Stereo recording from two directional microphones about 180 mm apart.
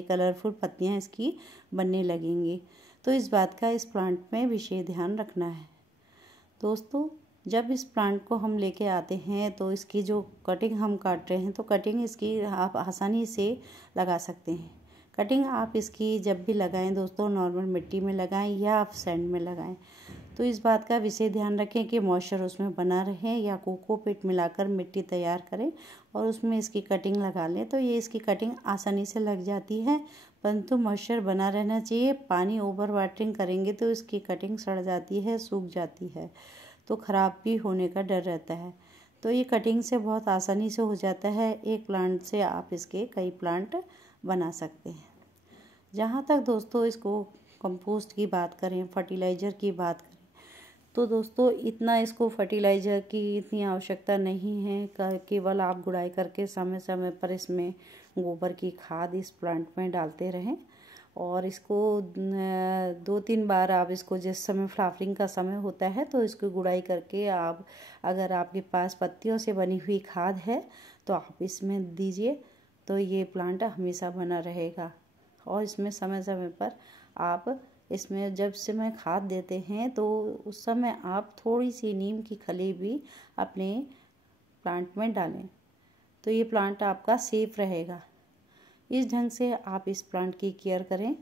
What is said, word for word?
Colourful पत्तियां इसकी बनने लगेंगी। तो इस बात का इस प्लांट में विशेष ध्यान रखना है। दोस्तों, जब इस प्लांट को हम लेके आते हैं तो इसकी जो कटिंग हम काट रहे हैं तो कटिंग इसकी आप आसानी से लगा सकते हैं। कटिंग आप इसकी जब भी लगाएं दोस्तों, नॉर्मल मिट्टी में लगाएं या आप सैंड में लगाएं। तो इस बात का विशेष ध्यान रखें कि मॉइस्चर उसमें बना रहे, या कोकोपीट मिलाकर मिट्टी तैयार करें और उसमें इसकी कटिंग लगा लें। तो ये इसकी कटिंग आसानी से लग जाती है, परंतु मॉइस्चर बना रहना चाहिए। पानी ओवर वाटरिंग करेंगे तो इसकी कटिंग सड़ जाती है, सूख जाती है, तो ख़राब भी होने का डर रहता है। तो ये कटिंग से बहुत आसानी से हो जाता है। एक प्लांट से आप इसके कई प्लांट बना सकते हैं। जहाँ तक दोस्तों इसको कंपोस्ट की बात करें, फर्टिलाइज़र की बात करें, तो दोस्तों इतना इसको फर्टिलाइज़र की इतनी आवश्यकता नहीं है। केवल आप गुड़ाई करके समय समय पर इसमें गोबर की खाद इस प्लांट में डालते रहें और इसको दो तीन बार आप इसको जिस समय फ्लावरिंग का समय होता है तो इसको गुड़ाई करके आप, अगर आपके पास पत्तियों से बनी हुई खाद है तो आप इसमें दीजिए, तो ये प्लांट हमेशा बना रहेगा। और इसमें समय समय पर आप इसमें जब से मैं खाद देते हैं तो उस समय आप थोड़ी सी नीम की खली भी अपने प्लांट में डालें, तो ये प्लांट आपका सेफ रहेगा। इस ढंग से आप इस प्लांट की केयर करें।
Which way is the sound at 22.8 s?
20° right (ahead or behind).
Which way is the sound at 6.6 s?
20° right (ahead or behind).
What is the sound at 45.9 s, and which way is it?
Speech, 20° right (ahead or behind).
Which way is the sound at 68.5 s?
20° right (ahead or behind).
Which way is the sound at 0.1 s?
15° right (ahead or behind).